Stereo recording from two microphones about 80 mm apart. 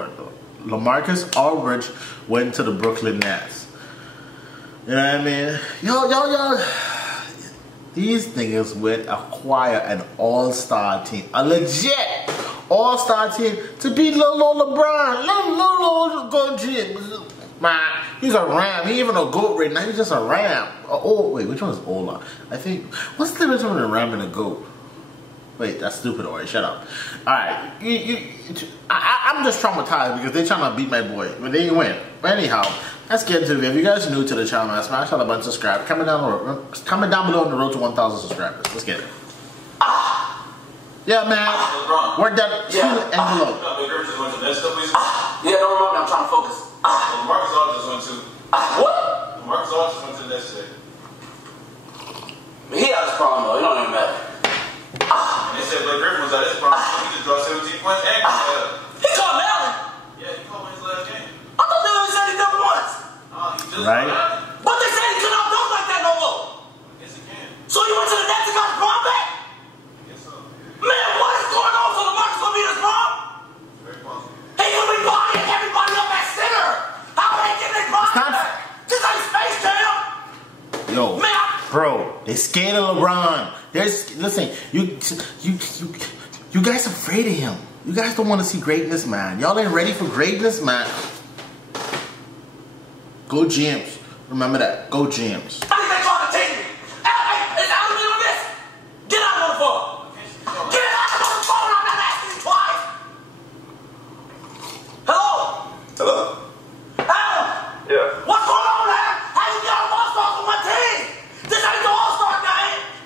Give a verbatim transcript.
LaMarcus Aldridge went to the Brooklyn Nets. You know what I mean? Yo, yo, yo. These niggas would acquire an all-star team. A legit all-star team to beat little, little LeBron. Little, little, little go Jim. Man, he's a ram. He even a goat right now. He's just a ram. Oh, wait, which one is Ola? I think, what's the difference between a ram and a goat? Wait, that's stupid, Ori. Shut up. Alright, you, you, I, I'm just traumatized because they're trying to beat my boy, but they didn't win. But anyhow, let's get into it. If you guys are new to the channel, man, smash that like button, subscribe. Comment down, comment down below on the road to one thousand subscribers. Let's get it. Ah. Yeah, man. Ah, work that yeah. two envelope. Ah. Ah. Yeah, don't remind me. I'm trying to focus. Ah. Marcus Aldridge went to. Ah. What? Marcus Aldridge went to the next day. He had his problem though. It don't even matter. Ah. And they said Blake Griffin was at his problem. Ah. He just dropped seventeen points and ah. He caught Allen. Yeah, he caught him his last game. I thought they only said he done once. Oh, he just right. But they said he could not dunk like that no more. I guess he can. So he went to the Nets and got his prom back? I guess so. Man, what is going on? So LaMarcus gonna be his prom? Very possible. He gonna be bodying everybody up at center. How are they getting their prom back? Just like Space Jam. Yo, man, bro, they scared of LeBron. There's listen, you you you you guys afraid of him. You guys don't want to see greatness, man. Y'all ain't ready for greatness, man. Go James. Remember that. Go James. I think they trying to take me. Is Allen in on this? Get out of the phone. Get out of the phone. I'm not asking you twice. Hello? Hello? Allen? Yeah. What's going on, man? How you get a all-star for my team? This ain't the all-star game.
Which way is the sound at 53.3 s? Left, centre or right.
Left.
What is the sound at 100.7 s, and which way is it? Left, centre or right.
Music, left.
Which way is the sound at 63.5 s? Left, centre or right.
Centre.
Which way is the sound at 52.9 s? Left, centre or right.
Centre.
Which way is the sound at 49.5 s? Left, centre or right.
Centre.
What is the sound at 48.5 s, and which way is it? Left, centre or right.
Cough, left.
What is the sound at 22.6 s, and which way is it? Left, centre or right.
Speech, centre.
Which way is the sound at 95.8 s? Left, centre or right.
Left.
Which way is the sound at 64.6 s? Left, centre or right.
Left.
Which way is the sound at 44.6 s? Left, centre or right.
Left.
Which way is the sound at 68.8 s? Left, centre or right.
Left.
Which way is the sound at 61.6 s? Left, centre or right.
Left.